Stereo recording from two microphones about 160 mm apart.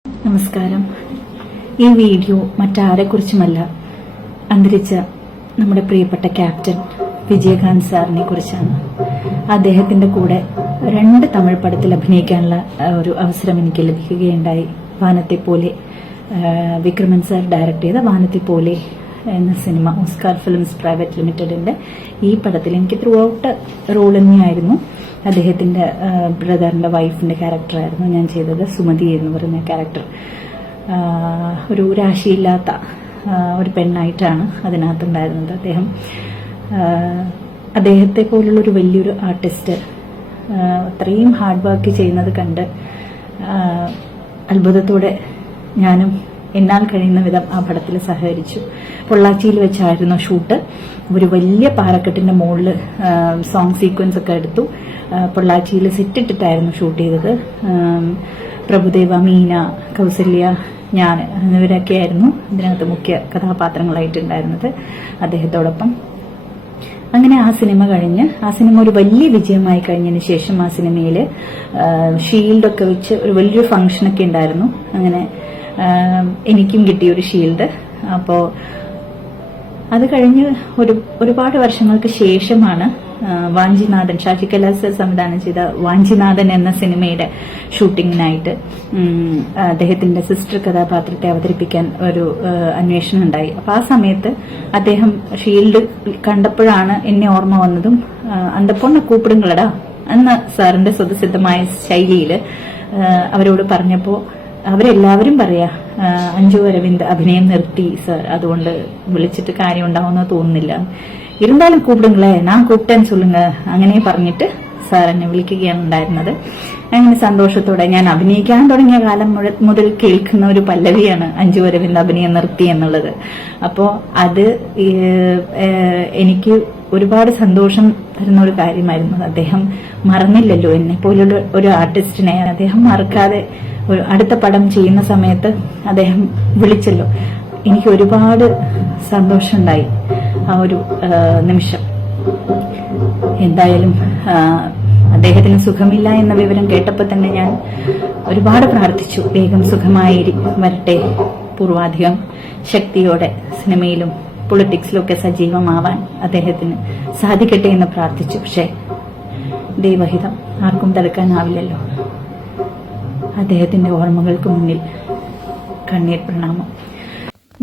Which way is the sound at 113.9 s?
10° right (ahead or behind).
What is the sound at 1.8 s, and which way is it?
A woman's voice, 5° right (ahead or behind).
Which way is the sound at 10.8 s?
Centre (ahead or behind).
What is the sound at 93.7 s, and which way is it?
A woman's voice, centre (ahead or behind).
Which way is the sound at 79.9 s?
5° right (ahead or behind).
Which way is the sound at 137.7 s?
5° right (ahead or behind).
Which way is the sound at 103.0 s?
55° right (ahead or behind).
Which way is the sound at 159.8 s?
5° right (ahead or behind).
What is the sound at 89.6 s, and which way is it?
A woman's voice, 10° left (ahead or behind).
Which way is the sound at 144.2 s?
10° right (ahead or behind).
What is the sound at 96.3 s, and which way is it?
A woman's voice, centre (ahead or behind).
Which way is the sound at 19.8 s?
10° right (ahead or behind).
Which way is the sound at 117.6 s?
Centre (ahead or behind).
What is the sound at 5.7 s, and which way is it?
A woman's voice, 5° right (ahead or behind).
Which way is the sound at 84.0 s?
10° right (ahead or behind).